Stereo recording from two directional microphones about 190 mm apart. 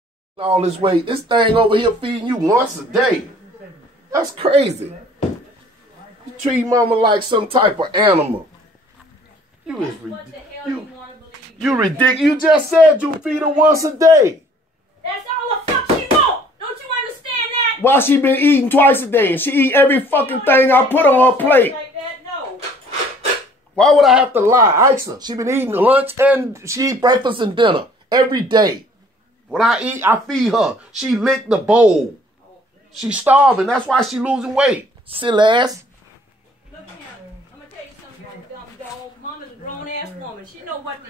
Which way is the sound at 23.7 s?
5° left (ahead or behind).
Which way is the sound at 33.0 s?
10° right (ahead or behind).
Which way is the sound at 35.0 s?
25° right (ahead or behind).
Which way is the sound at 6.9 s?
25° right (ahead or behind).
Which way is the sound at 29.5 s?
Centre (ahead or behind).